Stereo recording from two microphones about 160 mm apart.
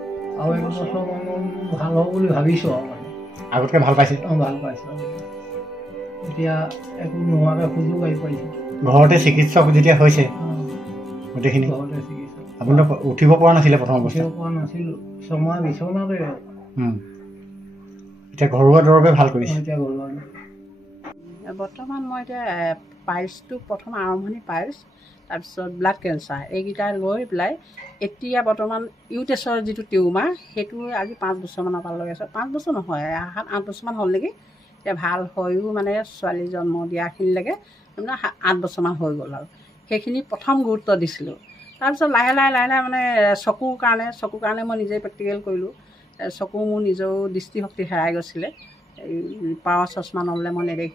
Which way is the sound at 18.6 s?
45° right (ahead or behind).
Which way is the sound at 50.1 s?
5° left (ahead or behind).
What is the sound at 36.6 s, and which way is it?
Speech, 20° left (ahead or behind).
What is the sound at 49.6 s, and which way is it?
Speech, 15° left (ahead or behind).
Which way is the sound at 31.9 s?
Centre (ahead or behind).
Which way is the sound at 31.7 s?
20° left (ahead or behind).